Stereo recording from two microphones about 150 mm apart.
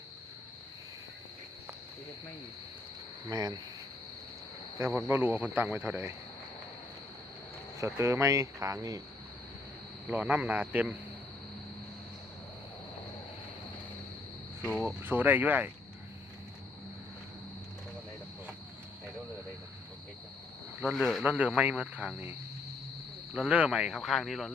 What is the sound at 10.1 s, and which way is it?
Speech, 10° right (ahead or behind).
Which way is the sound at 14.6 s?
15° right (ahead or behind).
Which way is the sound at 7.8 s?
20° right (ahead or behind).